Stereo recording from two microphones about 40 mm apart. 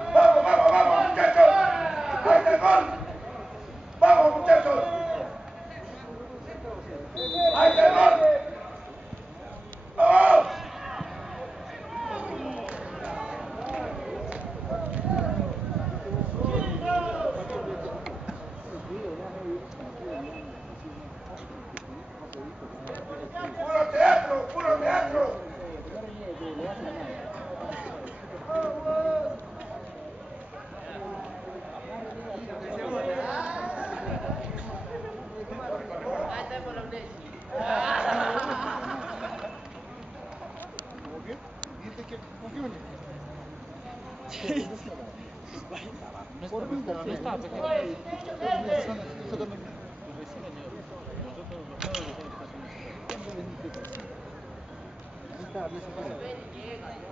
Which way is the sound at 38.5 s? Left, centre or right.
Centre.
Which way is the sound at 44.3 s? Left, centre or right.
Centre.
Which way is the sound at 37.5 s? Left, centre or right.
Centre.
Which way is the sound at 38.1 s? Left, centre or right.
Centre.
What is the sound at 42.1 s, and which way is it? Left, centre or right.
Vehicle, centre.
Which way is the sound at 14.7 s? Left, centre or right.
Right.